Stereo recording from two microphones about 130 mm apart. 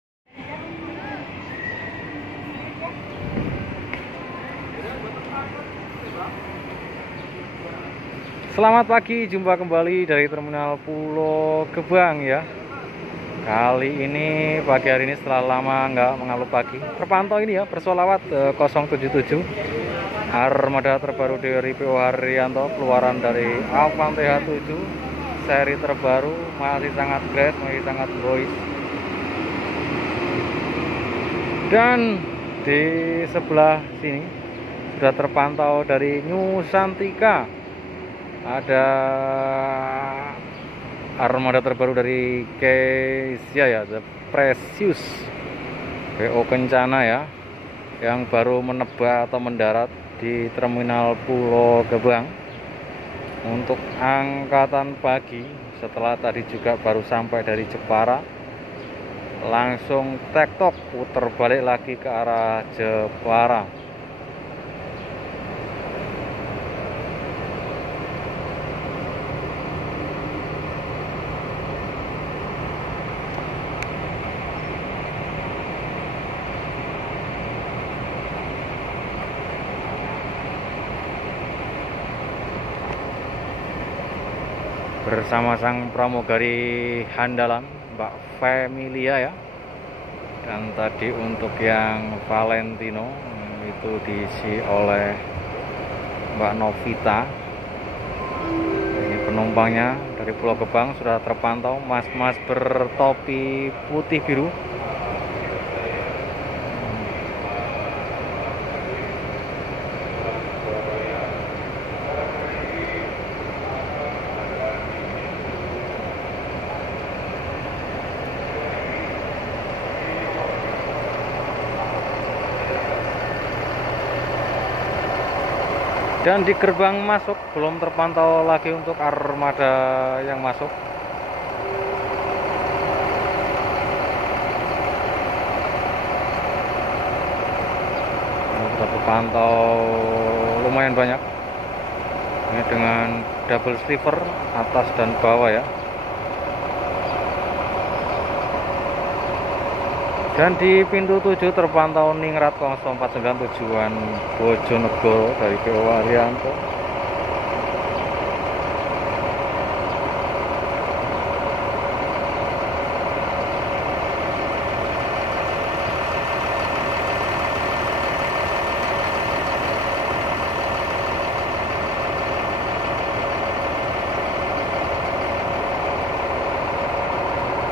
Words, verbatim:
Selamat pagi, jumpa kembali dari Terminal Pulau Gebang ya. Kali ini pagi hari ini setelah lama nggak mengupload pagi, terpantau ini ya Persholawat nol tujuh tujuh armada terbaru dari P O Haryanto, keluaran dari Avante H tujuh seri terbaru, masih sangat great, masih sangat boys. Dan di sebelah sini sudah terpantau dari Nusantika, ada armada terbaru dari Kesia ya, The Precious P O Kencana ya, yang baru menebak atau mendarat di Terminal Pulau Gebang untuk angkatan pagi. Setelah tadi juga baru sampai dari Jepara, langsung tektok puter balik lagi ke arah Jepara. Bersama sang pramugari handalan Mbak Familia ya. Dan tadi untuk yang Valentino itu diisi oleh Mbak Novita. Ini penumpangnya dari Pulau Gebang sudah terpantau, mas-mas bertopi putih biru. Dan di gerbang masuk belum terpantau lagi untuk armada yang masuk. Sudah terpantau lumayan banyak. Ini dengan double sliver atas dan bawah ya. Dan di pintu tujuh terpantau Ningrat nol empat sembilan tujuan Bojonegoro dari P O Haryanto.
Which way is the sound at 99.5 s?
Centre (ahead or behind).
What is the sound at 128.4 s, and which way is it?
Speech, 5° left (ahead or behind).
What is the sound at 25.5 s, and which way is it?
Speech, 5° left (ahead or behind).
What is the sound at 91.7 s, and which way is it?
Speech, 10° left (ahead or behind).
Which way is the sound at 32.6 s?
25° right (ahead or behind).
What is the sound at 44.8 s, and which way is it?
Speech, centre (ahead or behind).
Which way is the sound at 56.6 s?
20° left (ahead or behind).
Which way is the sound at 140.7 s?
5° left (ahead or behind).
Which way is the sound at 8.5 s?
5° right (ahead or behind).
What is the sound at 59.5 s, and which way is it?
Speech, 10° left (ahead or behind).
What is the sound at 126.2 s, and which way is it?
Speech, 10° left (ahead or behind).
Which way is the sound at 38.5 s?
10° right (ahead or behind).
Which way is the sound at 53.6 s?
5° left (ahead or behind).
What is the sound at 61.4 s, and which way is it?
Speech, 5° left (ahead or behind).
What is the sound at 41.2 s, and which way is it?
Speech, 5° right (ahead or behind).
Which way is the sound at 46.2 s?
10° left (ahead or behind).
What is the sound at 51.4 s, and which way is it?
Speech, 25° left (ahead or behind).